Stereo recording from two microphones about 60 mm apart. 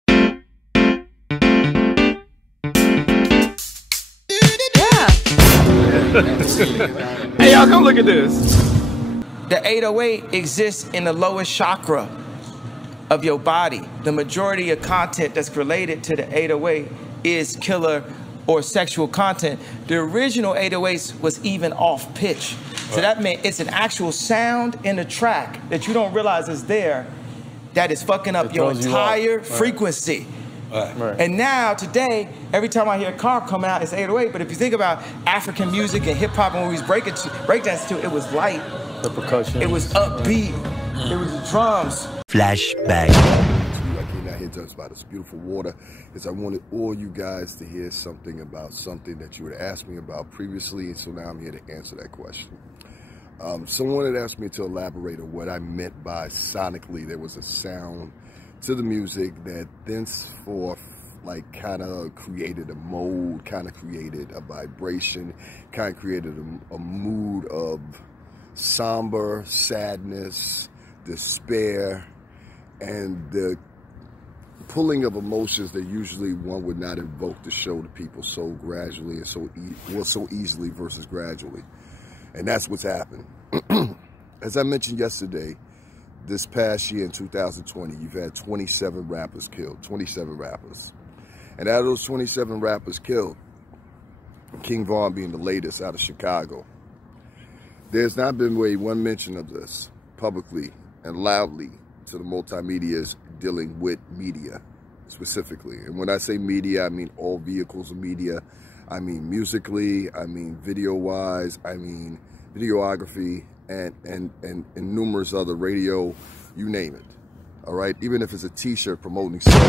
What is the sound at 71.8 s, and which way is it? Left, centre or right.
Speech, right.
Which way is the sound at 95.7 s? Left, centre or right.
Right.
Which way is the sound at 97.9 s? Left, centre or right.
Right.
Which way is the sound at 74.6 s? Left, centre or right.
Right.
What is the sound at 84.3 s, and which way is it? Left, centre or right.
Speech, right.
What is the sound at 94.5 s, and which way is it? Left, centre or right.
Speech, right.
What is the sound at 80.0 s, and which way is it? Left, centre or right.
Speech, right.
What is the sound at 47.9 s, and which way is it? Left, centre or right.
Speech, right.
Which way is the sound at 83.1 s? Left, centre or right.
Right.